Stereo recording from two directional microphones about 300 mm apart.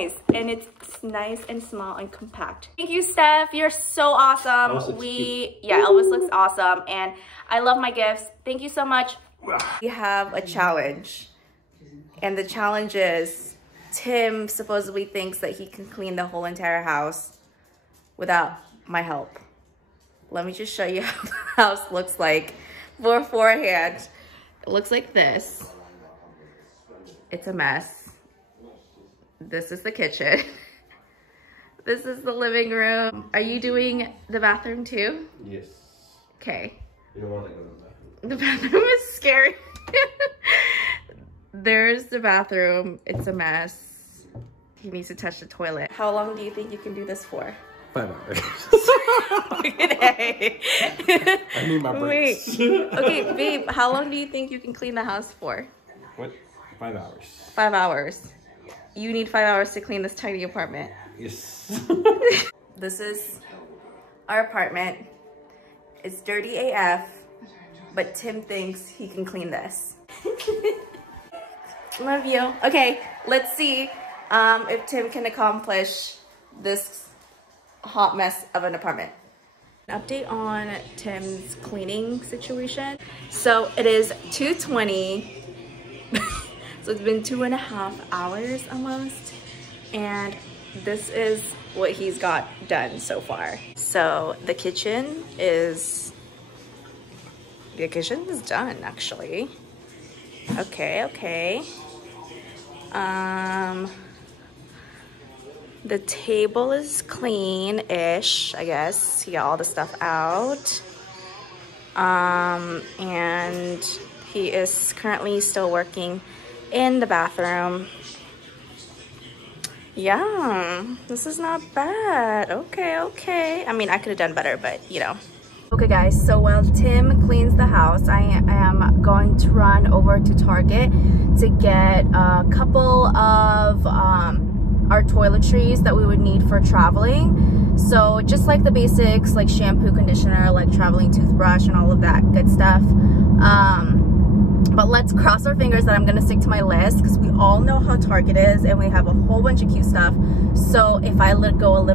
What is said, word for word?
And it's nice and small and compact. Thank you, Steph. You're so awesome. We, yeah, Elvis looks awesome. And I love my gifts. Thank you so much. We have a challenge. And the challenge is Tim supposedly thinks that he can clean the whole entire house without my help. Let me just show you how the house looks like beforehand. It looks like this. It's a mess. This is the kitchen. This is the living room. Are you doing the bathroom too? Yes. Okay. You don't want to go to the bathroom. The bathroom is scary. There's the bathroom. It's a mess. He needs to touch the toilet. How long do you think you can do this for? Five hours. Okay. I need my breaks. Wait. Okay, babe, how long do you think you can clean the house for? What? Five hours. Five hours. You need five hours to clean this tiny apartment. Yes. This is our apartment. It's dirty A F, but Tim thinks he can clean this. Love you. Okay, let's see um, if Tim can accomplish this hot mess of an apartment. Update on Tim's cleaning situation. So it is two twenty. So it's been two and a half hours almost, and this is what he's got done so far. So the kitchen is, the kitchen is done actually. Okay, okay. Um, the table is clean-ish, I guess. He got all the stuff out. Um, and he is currently still working in the bathroom. Yeah, this is not bad. Okay, okay. I mean, I could have done better, but you know. Okay guys, so while Tim cleans the house, I am going to run over to Target to get a couple of um, our toiletries that we would need for traveling. So just like the basics, like shampoo, conditioner, like traveling toothbrush and all of that good stuff. Um, But let's cross our fingers that I'm gonna stick to my list, because we all know how Target is and we have a whole bunch of cute stuff. So if I let go a little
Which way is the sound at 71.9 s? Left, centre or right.
Centre.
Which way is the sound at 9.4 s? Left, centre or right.
Centre.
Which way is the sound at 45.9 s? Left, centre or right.
Centre.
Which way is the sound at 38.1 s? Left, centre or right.
Centre.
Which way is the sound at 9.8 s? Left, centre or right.
Centre.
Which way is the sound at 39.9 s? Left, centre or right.
Centre.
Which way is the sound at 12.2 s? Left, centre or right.
Centre.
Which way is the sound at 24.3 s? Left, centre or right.
Right.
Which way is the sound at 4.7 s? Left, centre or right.
Centre.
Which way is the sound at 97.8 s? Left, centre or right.
Centre.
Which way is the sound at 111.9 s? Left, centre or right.
Centre.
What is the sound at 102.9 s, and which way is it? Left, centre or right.
Speech, centre.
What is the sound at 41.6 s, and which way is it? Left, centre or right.
A woman's voice, centre.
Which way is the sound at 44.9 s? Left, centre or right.
Centre.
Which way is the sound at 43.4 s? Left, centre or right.
Centre.